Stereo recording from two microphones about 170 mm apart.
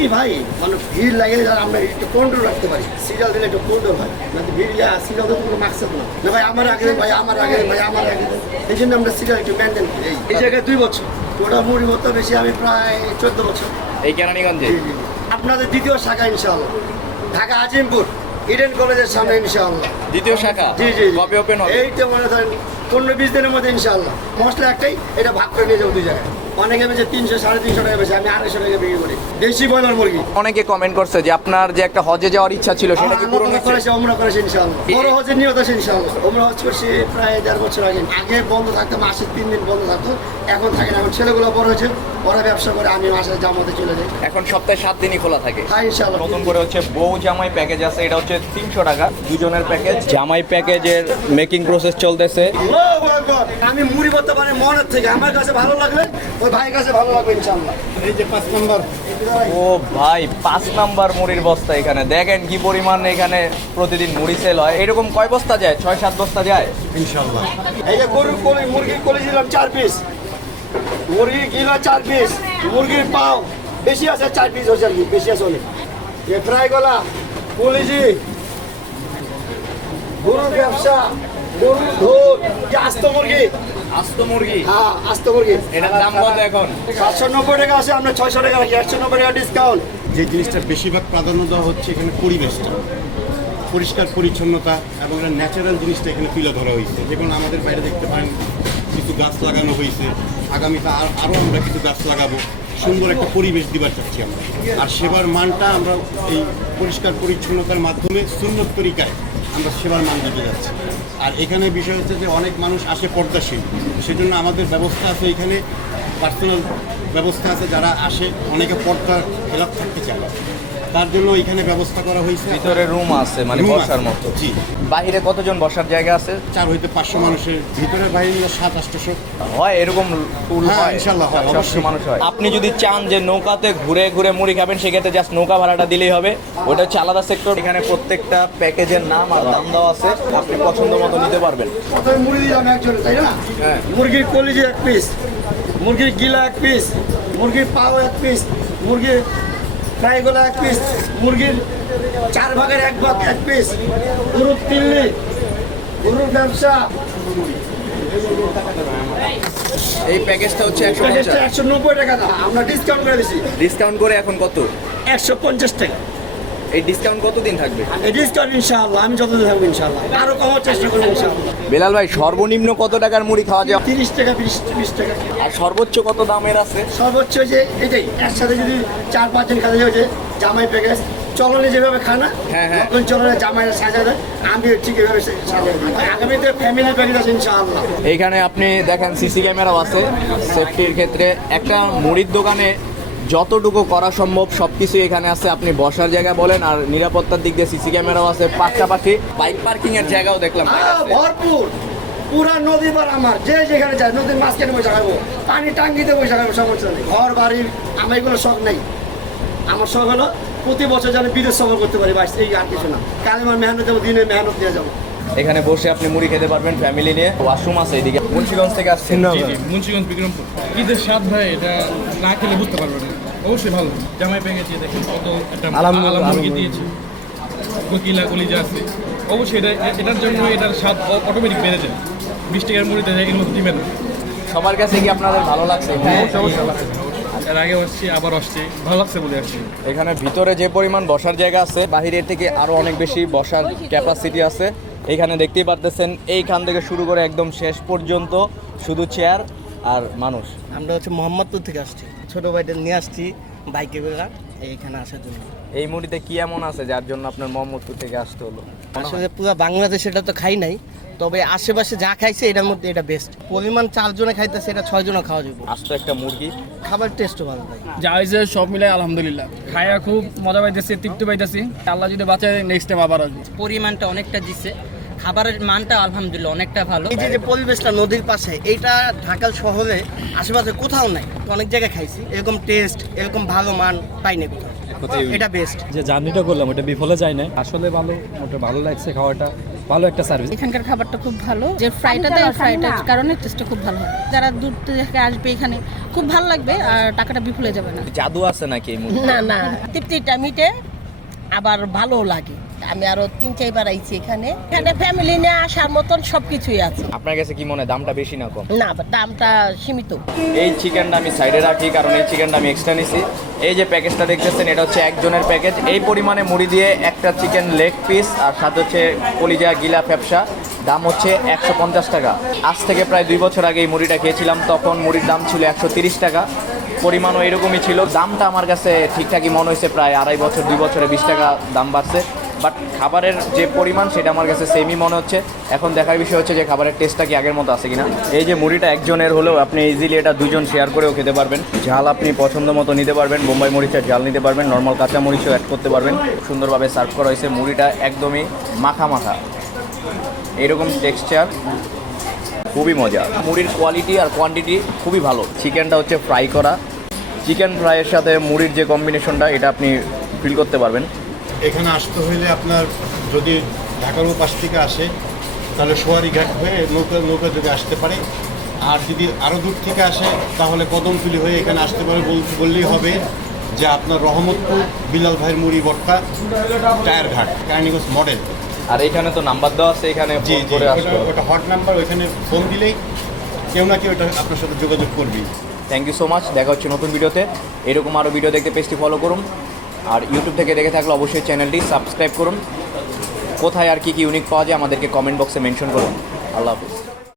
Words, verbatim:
ভাই মানে ভিড় লাগে আমরা একটু কন্ট্রোল রাখতে পারি, সিরিয়াল দিলে একটু কন্ট্রোল হয়, না ভিড় সিরিয়াল তো কোনো মাকসাদ না, না ভাই আমার আগে ভাই আমার আগে ভাই আমার আগে, এই জন্য আমরা সিরিয়াল একটু মেনটেন করি। এই জায়গায় দুই বছর, ওটা মুড়ি মতো বেশি আমি প্রায় চোদ্দ বছর এই কেরানীগঞ্জে। আপনাদের দ্বিতীয় শাখা ইনশাআল্লাহ ঢাকা আজিমপুর ইডেন কলেজের সামনে ইনশাআল্লাহ দ্বিতীয় শাখা। জি জি কবে ওপেন হবে? এইটা মনে ধরেন পনেরো বিশ দিনের মধ্যে ইনশাআল্লাহ। মশলা একটাই, এটা ভাগ করে নিয়ে যাবো দুই জায়গায়। অনেকে বেশি তিনশো সাড়ে তিনশো টাকা বেশি, আমি আড়াইশো টাকা বিক্রি করি দেশি ব্রয়লার মুরগি। অনেকে কমেন্ট করছে যে আপনার যে একটা হজে যাওয়ার ইচ্ছা ছিল সেটা কি পূরণ হয়েছে? ওমরা করেছে ইনশাআল্লাহ, বড় হজের নিয়ত আছে ইনশাআল্লাহ। ওমরা হজ করছি প্রায় দেড় বছর আগে, আগে বন্ধ থাকতো, মাসে তিন দিন বন্ধ থাকতো, এখন থাকে না। এখন ছেলেগুলো বড় হয়েছে, ওরা ব্যবসা করে, আমি মাসে জামাতে চলে যাই। এখন সপ্তাহে সাত দিনই খোলা থাকে। হ্যাঁ ইনশাআল্লাহ। নতুন করে হচ্ছে বউ জামাই প্যাকেজ আছে, এটা হচ্ছে তিনশো টাকা দুজনের প্যাকেজ। জামাই প্যাকেজের মেকিং প্রসেস চলতেছে। আমি মুড়ি বলতে পারি মনের থেকে, আমার কাছে ভালো লাগলে ওই ভাইয়ের কাছে ভালো লাগবে ইনশাআল্লাহ। এই যে পাঁচ নম্বর, ও ভাই পাঁচ নাম্বার মুড়ির বস্তা। এখানে দেখেন কি পরিমাণ এখানে প্রতিদিন মুড়ি সেল হয়। এরকম কয় বস্তা যায়? ছয় সাত বস্তা যায় ইনশাআল্লাহ। এই যে গরুর কলি মুরগির কলি দিলাম চার পিস, মুরগির কিলো চার পিস, মুরগির পাও বেশি আছে চার পিস হচ্ছে আর কি, বেশি আছে অনেক। এ ফ্রাই গলা কলিজি গরুর ব্যবসা, গরুর ধোল, আস্ত মুরগি আস্ত মুরগি হ্যাঁ আস্ত মুরগি। এটার দাম কত এখন? সাতশো নব্বই টাকা আছে, আমরা ছয়শো টাকা রাখি, একশো নব্বই টাকা ডিসকাউন্ট। যে জিনিসটা বেশিরভাগ প্রাধান্য দেওয়া হচ্ছে এখানে পরিবেশটা, পরিষ্কার পরিচ্ছন্নতা এবং একটা ন্যাচারাল জিনিসটা এখানে তুলে ধরা হয়েছে। যেমন আমাদের বাইরে দেখতে পারেন কিছু গাছ লাগানো হয়েছে, আগামীতে আর আরও আমরা কিছু গাছ লাগাবো, সুন্দর একটা পরিবেশ দিবার চাচ্ছি আমরা। আর সেবার মানটা আমরা এই পরিষ্কার পরিচ্ছন্নতার মাধ্যমে সুন্নত তরিকায় আমরা সেবার মান দিতে যাচ্ছি। আর এখানে বিষয় হচ্ছে যে অনেক মানুষ আসে পর্দাশীল, সেজন্য আমাদের ব্যবস্থা আছে, এখানে পার্সোনাল ব্যবস্থা আছে। যারা আসে অনেকে পর্দার খেলাফ থাকতে চায়, তার জন্য এখানে ব্যবস্থা করা হয়েছে। ভিতরে রুম আছে মানে বসার মতো। জি। বাইরে কতজন বসার জায়গা আছে? চার হইতে পাঁচশো মানুষের ভিতরে, বাইরে সাত আটশো হয় এরকম ফুল হয় ইনশাআল্লাহ, অবশ্যই মানুষ হয়। আপনি যদি চান যে নৌকাতে ঘুরে ঘুরে মুড়ি খাবেন, সেক্ষেত্রে জাস্ট নৌকা ভাড়াটা দিলেই হবে, ওটা হচ্ছে আলাদা সেক্টর। এখানে প্রত্যেকটা প্যাকেজের নাম আর দাম দেওয়া আছে, আপনি পছন্দ মতো নিতে পারবেন। প্রথমে মুড়ি দিলাম একজন, তাই না? হ্যাঁ। মুরগির কলিজি এক পিস, মুরগির গিলা এক পিস, মুরগির পাও এক পিস, মুরগির ফ্রাইগুলো এক পিস, মুরগির চার ভাগের এক ভাগ এক পিস, গরুর তিল্লি, গরুর ব্যবসা। এই প্যাকেজটা হচ্ছে একশো নব্বই টাকা, আমরা ডিসকাউন্ট করে দিচ্ছি। ডিসকাউন্ট করে এখন কত? একশো পঞ্চাশ টাকা। এই ডিসকাউন্ট কতদিন থাকবে? এই ডিসকাউন্ট ইনশাআল্লাহ আমি যতদিন থাকবো ইনশাআল্লাহ আরো কমার চেষ্টা করবো ইনশাআল্লাহ। বেলাল ভাই সর্বনিম্ন কত টাকার মুড়ি খাওয়া যায়? তিরিশ টাকা বিশ টাকা। আর সর্বোচ্চ কত দামের আছে? সর্বোচ্চ যে এটাই একসাথে যদি চার পাঁচ জন খাওয়া যায়, জামাই প্যাকেজ চলনে যেভাবে খানা, হ্যাঁ হ্যাঁ চলনে জামাইরা সাজা দেয়, আমি ঠিক এভাবে সাজাই। আগামীতে ফ্যামিলি প্যাকেজ আছে ইনশাআল্লাহ। এইখানে আপনি দেখেন সিসি ক্যামেরাও আছে সেফটির ক্ষেত্রে। একটা মুড়ির দোকানে যতটুকু করা সম্ভব সব কিছু এখানে আছে। আপনি বসার জায়গা বলেন, আর নিরাপত্তার দিক দিয়ে সিসি ক্যামেরাও আছে, পাশাপাশি বাইক পার্কিং এর জায়গাও দেখলাম ভরপুর। পুরা নদী পার আমার, যে যেখানে যায় নদীর মাঝখানে বসে খাবো, পানি টাঙ্গিতে বসে খাবো, সমস্যা নেই। ঘর বাড়ি আমার এগুলো শখ নেই। আমার শখ হলো প্রতি বছর যেন বিদেশ সফর করতে পারি, বাস এই আর কিছু না। কালে আমার মেহনত যাবো, দিনে মেহনত নিয়ে যাবো। এখানে বসে আপনি মুড়ি খেতে পারবেন ফ্যামিলি নিয়ে। ওয়াশরুম আছে এদিকে। মুন্সিগঞ্জ থেকে আসছেন? মুন্সিগঞ্জ বিক্রমপুর। ঈদের স্বাদ ভাই এটা না খেলে বুঝতে পারবেন না। অবশ্যই ভালো। জামাই পেয়েছি দেখেন কত একটা আলাদা মুরগি দিয়েছে, কোকিলা কলিজা আছে। অবশ্যই এটা এটার জন্য এটার স্বাদ অটোমেটিক বেড়ে যায়। বিশ টাকার মুড়িতে এর মধ্যে দিবেন। সবার কাছে কি আপনাদের ভালো লাগছে? হ্যাঁ অবশ্যই লাগছে। এর আগে আসছি, আবার আসছি, ভালো লাগছে বলে আসছি। এখানে ভিতরে যে পরিমাণ বসার জায়গা আছে, বাহিরের থেকে আরও অনেক বেশি বসার ক্যাপাসিটি আছে। এইখানে দেখতেই পারতেছেন এইখান থেকে শুরু করে একদম শেষ পর্যন্ত শুধু চেয়ার আর মানুষ। আমরা হচ্ছে মোহাম্মদপুর থেকে আসছি, ছোটো ভাইদের নিয়ে আসছি বাইকে করে এইখানে আসার জন্য। এই মুড়িতে কি এমন আছে যার জন্য আপনার মোহাম্মদপুর থেকে আসতে হলো? আসলে পুরো বাংলাদেশে এটা তো খাই নাই, তবে আশেপাশে যা খাইছে এটার মধ্যে এটা বেস্ট। পরিমাণ চারজনে খাইতেছে, এটা ছয় জনে খাওয়া যাবে। আস্ত একটা মুরগি, খাবার টেস্টও ভালো ভাই। যা হয়েছে সব মিলাই আলহামদুলিল্লাহ, খায়া খুব মজা পাইতেছি, তৃপ্তি পাইতেছি। আল্লাহ যদি বাঁচায় নেক্সট টাইম আবার আসবে। পরিমাণটা অনেকটা দিচ্ছে, খাবারের মানটা আলহামদুলিল্লাহ অনেকটা ভালো। এই যে পরিবেশটা নদীর পাশে, এইটা ঢাকা শহরে আশেপাশে কোথাও নাই। অনেক জায়গায় খাইছি, এরকম টেস্ট, এরকম ভালো মান পাইনি কোথাও। এটা বেস্ট। যে জার্নিটা করলাম ওটা বিফলে যায় না, আসলে ভালো, ওটা ভালো লাগছে। খাওয়াটা ভালো একটা সার্ভিস। এখানকার খাবারটা খুব ভালো, যে ফ্রাইটা দেয় ফ্রাইটার কারণে টেস্টটা খুব ভালো হয়। যারা দূর থেকে আসবে এখানে খুব ভালো লাগবে, আর টাকাটা বিফলে যাবে না। জাদু আছে নাকি? না না, তৃপ্তিটা মিটে, আবার ভালো লাগে। আমি আরো তিন চারবার আইছি এখানে। এখানে ফ্যামিলি নিয়ে আসার মতন সবকিছুই আছে। আপনার কাছে কি মনে হয় দামটা বেশি না কম? না, দামটা সীমিত। এই চিকেনটা আমি সাইডে রাখি, কারণ এই চিকেনটা আমি এক্সট্রা নিছি। এই যে প্যাকেজটা দেখতেছেন, এটা হচ্ছে একজনের প্যাকেজ। এই পরিমাণে মুড়ি দিয়ে একটা চিকেন লেগ পিস আর সাথে হচ্ছে কলিজা, গিলা, ফ্যাপসা, দাম হচ্ছে একশো পঞ্চাশ টাকা। আজ থেকে প্রায় দুই বছর আগে এই মুড়িটা খেয়েছিলাম, তখন মুড়ির দাম ছিল একশো তিরিশ টাকা। পরিমাণও এরকমই ছিল। দামটা আমার কাছে ঠিকঠাকই মনে হয়েছে, প্রায় আড়াই বছর দুই বছরে বিশ টাকা দাম বাড়ছে। বাট খাবারের যে পরিমাণ সেটা আমার কাছে সেমই মনে হচ্ছে। এখন দেখার বিষয় হচ্ছে যে খাবারের টেস্টটা কি আগের মতো আছে কিনা। এই যে মুড়িটা একজনের হলেও আপনি ইজিলি এটা দুজন শেয়ার করেও খেতে পারবেন। ঝাল আপনি পছন্দ মতো নিতে পারবেন, বোম্বাই মরিচের ঝাল নিতে পারবেন, নর্মাল কাঁচা মরিচও অ্যাড করতে পারবেন। সুন্দরভাবে সার্ভ করা হয়েছে। মুড়িটা একদমই মাখা মাখা, এরকম টেক্সচার, খুবই মজা। মুড়ির কোয়ালিটি আর কোয়ান্টিটি খুবই ভালো। চিকেনটা হচ্ছে ফ্রাই করা, চিকেন ফ্রাইয়ের সাথে মুড়ির যে কম্বিনেশনটা এটা আপনি ফিল করতে পারবেন। এখানে আসতে হইলে আপনার যদি ঢাকার পাশ থেকে আসে তাহলে সোয়ারিঘাট হয়ে নৌকা নৌকা যদি আসতে পারে, আর যদি আরও দূর থেকে আসে তাহলে কদমতলি হয়ে এখানে আসতে পারে। বললেই হবে যে আপনার রহমতপুর বিলাল ভাইয়ের মুড়ি ভর্তা টায়ার ঘাট, কাহিনীগঞ্জ মডেল। আর এখানে তো নাম্বার দেওয়া আছে, এখানে জি জি ওটা হট নাম্বার, ওইখানে ফোন দিলেই কেউ না কেউ এটা আপনার সাথে যোগাযোগ করবি। Thank you so much. দেখা হচ্ছে নতুন ভিডিওতে। এরকম আরও ভিডিও দেখতে পেজটি ফলো করুন, আর ইউটিউব থেকে দেখে থাকলে অবশ্যই চ্যানেলটি সাবস্ক্রাইব করুন। কোথায় আর কী কী ইউনিক পাওয়া যায় আমাদেরকে কমেন্ট বক্সে মেনশন করুন। আল্লাহ হাফিজ।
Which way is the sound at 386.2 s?
25° right (ahead or behind).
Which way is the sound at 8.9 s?
90° right.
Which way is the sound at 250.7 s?
60° right (ahead or behind).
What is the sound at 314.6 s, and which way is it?
Speech, 35° right (ahead or behind).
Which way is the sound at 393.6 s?
30° right (ahead or behind).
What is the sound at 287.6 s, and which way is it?
Speech, 60° right (ahead or behind).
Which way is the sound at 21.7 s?
90° right.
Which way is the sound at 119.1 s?
70° right (ahead or behind).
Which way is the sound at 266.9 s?
90° right.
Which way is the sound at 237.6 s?
90° right.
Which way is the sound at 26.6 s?
90° right.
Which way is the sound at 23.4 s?
90° right.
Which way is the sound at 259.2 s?
60° right (ahead or behind).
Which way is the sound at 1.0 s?
90° right.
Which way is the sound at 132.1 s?
40° right (ahead or behind).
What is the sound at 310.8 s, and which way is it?
Speech, 40° right (ahead or behind).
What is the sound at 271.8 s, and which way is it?
Speech, 90° right.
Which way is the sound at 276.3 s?
85° right.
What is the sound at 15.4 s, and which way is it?
A man's voice, 90° right.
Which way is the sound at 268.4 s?
50° right (ahead or behind).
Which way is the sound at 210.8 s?
90° right.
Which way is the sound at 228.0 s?
90° right.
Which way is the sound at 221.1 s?
90° right.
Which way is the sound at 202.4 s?
90° right.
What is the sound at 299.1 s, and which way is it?
Speech, 90° right.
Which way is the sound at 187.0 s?
90° right.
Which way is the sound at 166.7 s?
65° left (ahead or behind).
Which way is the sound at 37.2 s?
90° right.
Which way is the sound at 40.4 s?
90° right.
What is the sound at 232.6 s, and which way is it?
Speech, 90° right.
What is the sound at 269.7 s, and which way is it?
Speech, 90° right.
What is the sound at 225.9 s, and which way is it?
Speech, 90° right.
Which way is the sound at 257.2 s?
15° left (ahead or behind).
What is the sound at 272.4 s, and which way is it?
Speech, 55° right (ahead or behind).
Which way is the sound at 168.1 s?
80° right.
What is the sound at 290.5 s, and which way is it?
Speech, 85° right.